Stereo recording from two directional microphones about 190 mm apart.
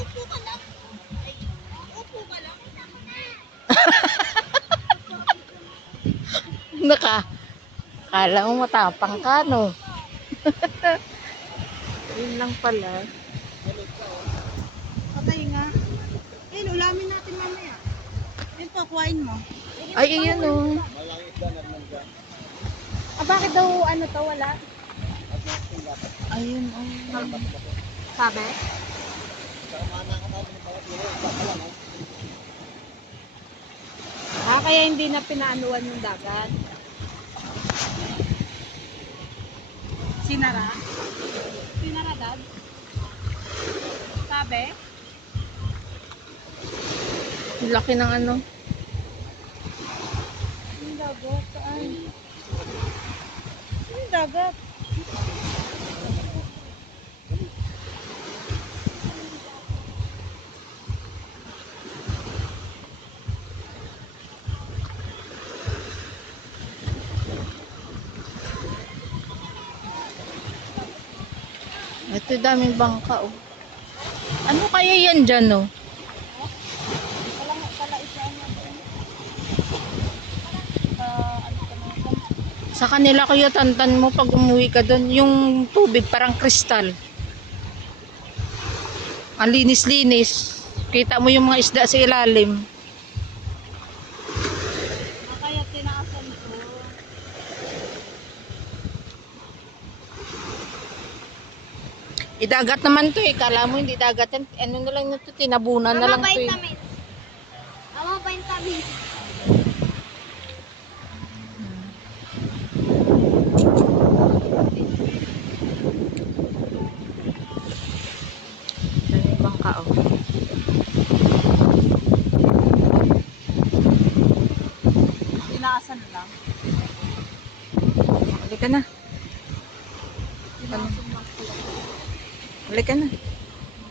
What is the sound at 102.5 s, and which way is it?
Speech, 5° right (ahead or behind).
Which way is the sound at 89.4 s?
5° right (ahead or behind).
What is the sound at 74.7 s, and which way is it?
Speech, 35° right (ahead or behind).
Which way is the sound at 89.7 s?
20° right (ahead or behind).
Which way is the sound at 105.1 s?
10° right (ahead or behind).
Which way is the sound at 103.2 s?
20° right (ahead or behind).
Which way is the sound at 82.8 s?
40° right (ahead or behind).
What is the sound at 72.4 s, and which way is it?
Speech, 40° right (ahead or behind).